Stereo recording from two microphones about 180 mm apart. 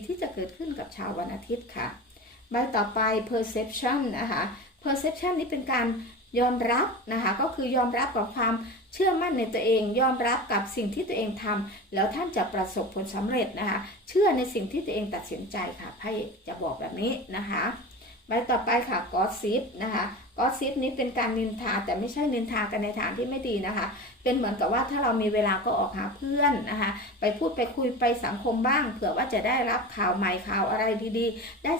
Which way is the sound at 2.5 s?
55° left (ahead or behind).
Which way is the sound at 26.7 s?
60° left (ahead or behind).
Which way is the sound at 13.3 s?
60° left (ahead or behind).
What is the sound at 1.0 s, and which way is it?
A woman's voice, 60° left (ahead or behind).